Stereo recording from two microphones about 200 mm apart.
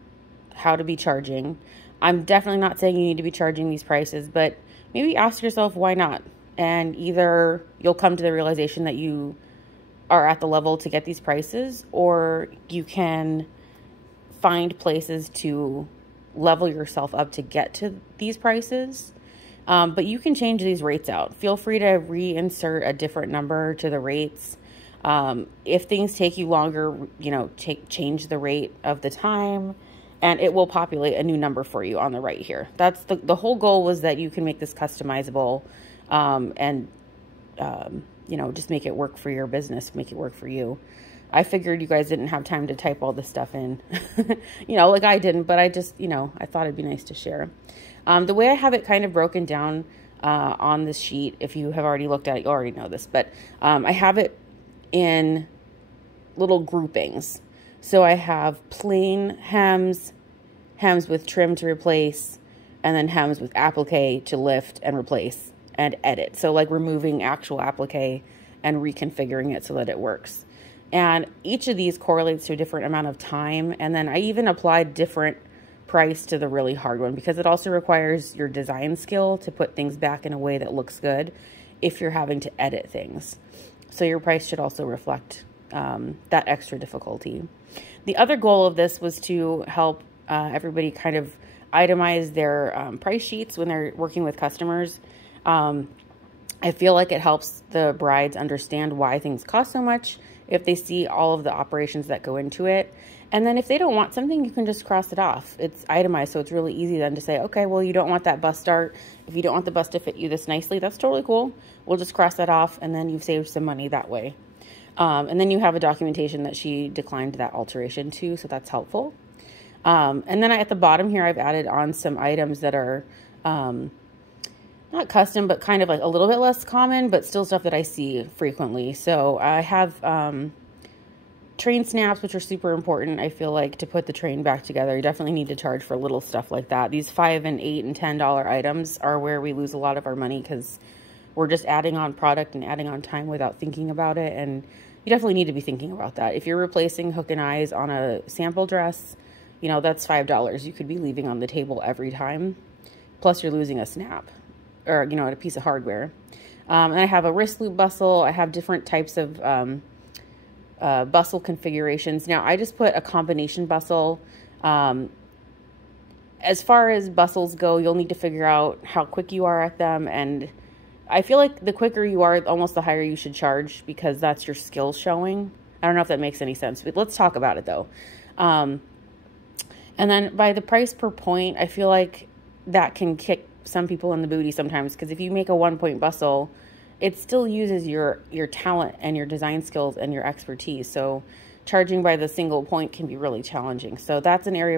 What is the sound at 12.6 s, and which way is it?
A woman's voice, centre (ahead or behind).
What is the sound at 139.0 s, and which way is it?
A woman's voice, 30° right (ahead or behind).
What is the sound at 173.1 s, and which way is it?
A woman's voice, 10° right (ahead or behind).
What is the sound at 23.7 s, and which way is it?
A woman's voice, 10° right (ahead or behind).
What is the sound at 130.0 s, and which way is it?
Speech, 15° right (ahead or behind).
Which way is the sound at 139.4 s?
10° right (ahead or behind).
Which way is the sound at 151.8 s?
15° right (ahead or behind).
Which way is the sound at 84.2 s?
10° right (ahead or behind).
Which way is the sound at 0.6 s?
10° right (ahead or behind).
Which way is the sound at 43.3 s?
10° right (ahead or behind).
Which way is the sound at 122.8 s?
30° right (ahead or behind).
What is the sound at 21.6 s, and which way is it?
A woman's voice, 10° right (ahead or behind).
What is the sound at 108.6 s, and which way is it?
A woman's voice, 15° right (ahead or behind).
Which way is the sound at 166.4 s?
15° right (ahead or behind).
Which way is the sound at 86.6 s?
15° right (ahead or behind).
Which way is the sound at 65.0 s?
15° right (ahead or behind).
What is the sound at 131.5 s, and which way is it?
Speech, 15° right (ahead or behind).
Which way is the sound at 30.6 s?
10° right (ahead or behind).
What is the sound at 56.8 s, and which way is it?
Speech, 15° right (ahead or behind).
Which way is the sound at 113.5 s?
30° right (ahead or behind).